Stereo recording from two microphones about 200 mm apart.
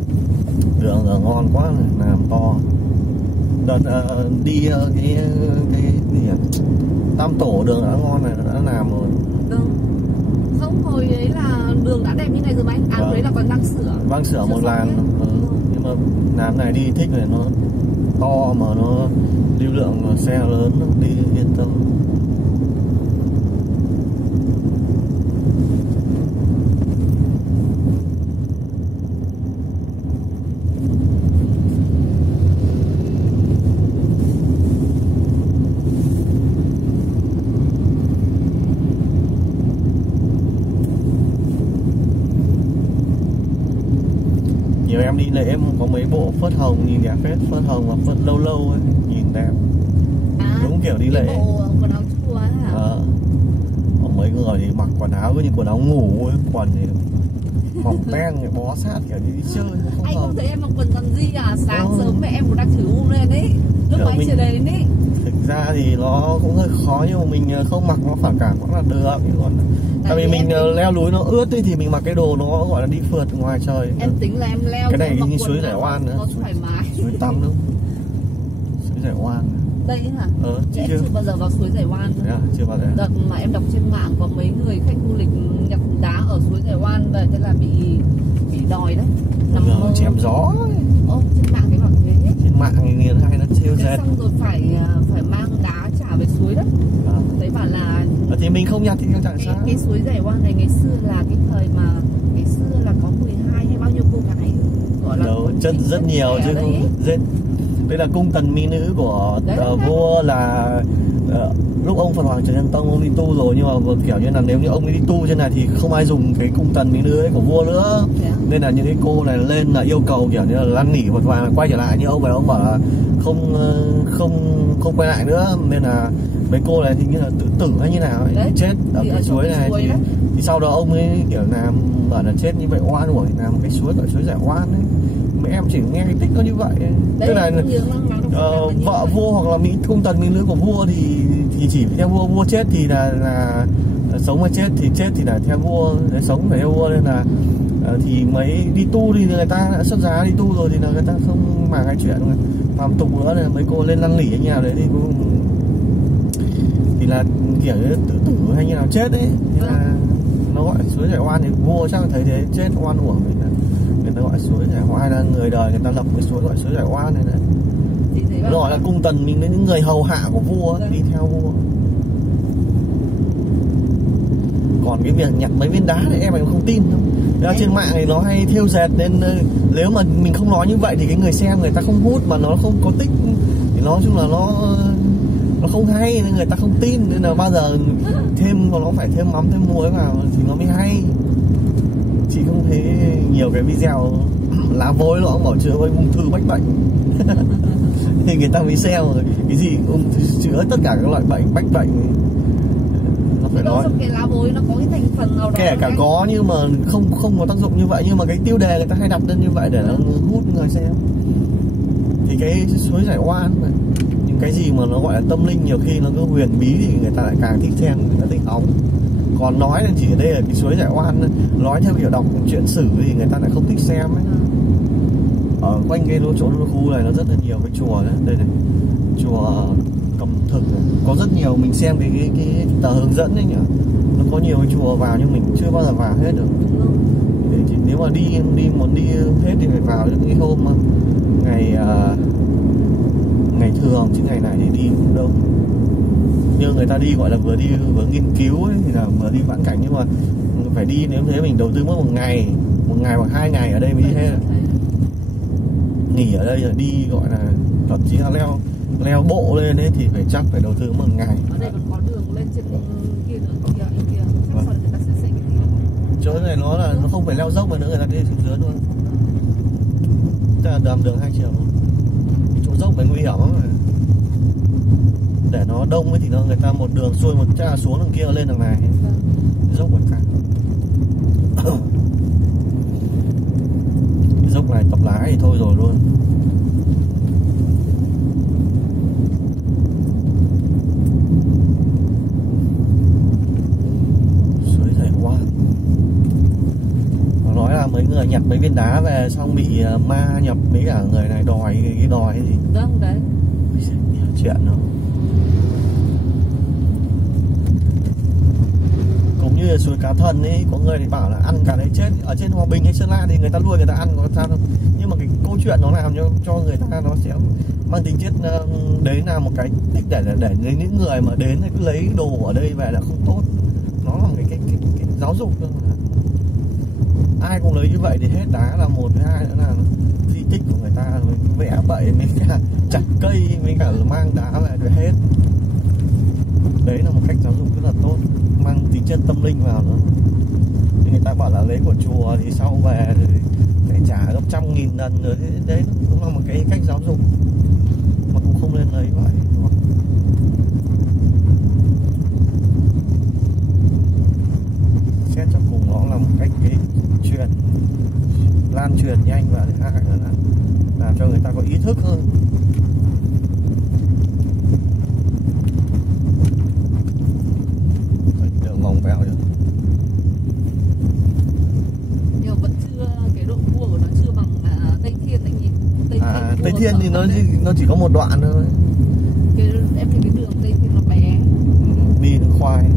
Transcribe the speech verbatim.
Đường ngon quá này, làm to. Đợt uh, đi uh, cái cái gì nhỉ? Tam Tổ đường đã ngon này, đã làm rồi. Vâng. Không, hồi đấy là đường đã đẹp như này rồi mà anh. À, vâng. Đấy là còn đang sửa. Vâng, sửa, sửa một làn. Ừ. Nhưng mà làm này đi thích này, nó to mà nó lưu lượng xe lớn, đi yên tâm. Nhiều em đi lễ em có mấy bộ phớt hồng nhìn đẹp phết, phớt hồng và phớt lâu lâu ấy, nhìn đẹp. À, đúng kiểu đi lễ. Bộ quần áo chua hả? Ờ. Có mấy người thì mặc quần áo như quần áo ngủ ấy, quần thì mỏng ten bó sát kiểu như đi chơi. Không anh không thấy em mặc quần làm gì à? Sáng ừ. sớm mẹ em cũng đang thử u lên đấy. Lúc mà anh chưa đến đấy. Thực ra thì nó cũng hơi khó nhưng mà mình không mặc nó phản cảm cũng là được. Còn tại vì mình leo núi nó ướt ấy, thì mình mặc cái đồ nó gọi là đi phượt ngoài trời. Em tính là em leo cái này như suối Giải Oan nữa, thoải mái. Suối tắm đúng không? Suối Giải Oan. Đây hả? Ờ, em chưa bao giờ vào suối Giải Oan. À, chưa bao giờ. Đợt mà em đọc trên mạng có mấy người khách du lịch nhặt đá ở suối Giải Oan về, thế là bị bị đòi đấy. Nằm mơ chém gió. Ô, trên mạng cái bảo thế. Trên mạng thì nghiền hay nó trêu dệt. Xong rồi phải phải mang đá trả về suối đó. À. Thấy bảo là à, thì mình không nhặt thì chẳng sao. Cái suối Giải Oan này ngày xưa là cái thời mà ngày xưa là có mười hai hay bao nhiêu cô gái gọi là đâu, chân rất nhiều chứ không rất. Đây là cung tần mỹ nữ của uh, vua là uh, lúc ông Phật Hoàng Trần Nhân Tông ông đi tu rồi, nhưng mà kiểu như là nếu như ông ấy đi tu trên này thì không ai dùng cái cung tần mỹ nữ ấy của vua nữa. Yeah. Nên là những cái cô này lên là yêu cầu kiểu như là lăn nỉ Phật Hoàng quay trở lại, nhưng ông và ông bảo là không không không quay lại nữa, nên là mấy cô này thì như là tự tử hay như nào ấy, đấy, chết ở cái suối này suối thì, thì sau đó ông ấy kiểu làm bảo là chết như vậy oan uổng thì làm cái suối ở suối Giải Oan ấy. Mấy em chỉ nghe cái tích nó như vậy. Đấy, tức là uh, vợ vua hoặc là mỹ cung tần mỹ nữ của vua thì thì chỉ theo vua, vua chết thì là là, là sống mà chết thì chết thì là theo vua, để sống phải theo vua, nên là uh, thì mấy đi tu thì người ta đã xuất giá đi tu rồi thì là người ta không màng cái chuyện phàm tục nữa, nên là mấy cô lên lăn lỉ như nào đấy thì cũng thì là kiểu như tự tử hay như nào chết ấy, nên là nó gọi suối Giải Oan thì vua chắc là thấy thế chết oan uổng mình là người ta gọi suối Giải Oan, là người đời người ta lập cái suối gọi suối Giải Oan này này. Nó gọi là cung tần mình đến những người hầu hạ của vua ấy, đi theo vua. Còn cái việc nhặt mấy viên đá này em em không tin đâu. Đấy, trên mạng thì nó hay thêu dệt, nên nếu mà mình không nói như vậy thì cái người xem người ta không hút mà nó không có tích thì nói chung là nó nó không hay nên người ta không tin, nên là bao giờ thêm nó phải thêm mắm thêm muối vào thì nó mới hay. Chị không thấy nhiều cái video lá vối nó cũng bảo chữa ung thư bách bệnh thì người ta mới xem rồi cái gì ung chữa tất cả các loại bệnh bách bệnh, nó phải nói cái lá vối nó có cái thành phần nào đó kể cả có nhưng mà không không có tác dụng như vậy, nhưng mà cái tiêu đề người ta hay đặt lên như vậy để nó hút người xem. Thì cái suối Giải Oan này, những cái gì mà nó gọi là tâm linh nhiều khi nó cứ huyền bí thì người ta lại càng thích xem, người ta thích hóng. Còn nói là chỉ ở đây là cái suối Giải Oan, nói theo kiểu đọc chuyện sử thì người ta lại không thích xem ấy. Ở quanh cái chỗ khu này nó rất là nhiều cái chùa đấy, đây này, chùa Cầm Thực này. Có rất nhiều, mình xem cái, cái, cái tờ hướng dẫn đấy nhỉ, nó có nhiều cái chùa vào nhưng mình chưa bao giờ vào hết được. Để chỉ, nếu mà đi đi muốn đi hết thì phải vào những cái hôm ngày uh, ngày thường, chứ ngày này thì đi cũng đâu. Như người ta đi gọi là vừa đi vừa nghiên cứu ấy, thì là vừa đi vãn cảnh, nhưng mà phải đi nếu thế mình đầu tư mất một ngày, một ngày hoặc hai ngày ở đây mới đi hết. Nghỉ ở đây là đi gọi là thậm chí là leo leo bộ lên ấy thì phải chắc phải đầu tư một ngày. Ở đây còn có đường lên trên kia nữa kìa, kìa. Chắc là người ta sẽ xây cái gì. Chỗ này nó là nó không phải leo dốc mà nữa, người ta đi xuống dưới luôn. Tức là làm đường hai chiều. Chỗ dốc phải nguy hiểm lắm mà. Để nó đông ấy thì nó người ta một đường xuôi, một cha xuống đằng kia lên đằng này. Dốc phải cả. Dốc này tập lái thì thôi rồi luôn. Suối Giải Oan. Nó nói là mấy người nhặt mấy viên đá về xong bị ma nhập, mấy cả người này đòi cái đòi cái gì. Vâng đấy. Chuyện nó cũng như là suối Cá Thần ấy, có người thì bảo là ăn cả đấy chết. Ở trên Hòa Bình hay Sơn La thì người ta nuôi người ta ăn có sao đâu, nhưng mà cái câu chuyện nó làm cho cho người ta nó sẽ mang tính chất đấy là một cái thích để để để những người mà đến cứ lấy đồ ở đây về là không tốt. Nó là một cái cái, cái, cái giáo dục thôi mà. Ai cũng lấy như vậy thì hết đá là một, thứ hai nữa là di tích của người ta mới vẽ bậy, mới cả chặt cây, mới cả mang đá về rồi hết. Đấy là một cách giáo dục rất là tốt, mang tính chất tâm linh vào nữa. Thì người ta bảo là lấy của chùa thì sau về thì phải trả gấp trăm nghìn lần nữa. Thế đấy cũng là một cái cách giáo dục mà cũng không nên lấy vậy. Xét cho cùng nó là một cách cái truyền lan truyền nhanh, và thứ hai nữa là làm cho người ta có ý thức hơn. Vòng vèo chứ. Nhưng mà vẫn chưa, cái độ cua của nó chưa bằng uh, Tây Thiên anh nhỉ? Tây à, Thiên Tây Thiên thì nó chỉ, nó chỉ có một đoạn thôi. Cái, em thấy cái đường Tây Thiên nó bé. Ừ, đi nó khoai.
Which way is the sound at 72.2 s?
40° right (ahead or behind).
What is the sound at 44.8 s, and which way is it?
Vehicle, 10° right (ahead or behind).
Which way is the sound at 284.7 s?
15° right (ahead or behind).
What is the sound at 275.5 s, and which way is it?
Speech, 10° right (ahead or behind).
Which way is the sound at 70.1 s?
5° right (ahead or behind).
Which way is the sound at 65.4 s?
10° right (ahead or behind).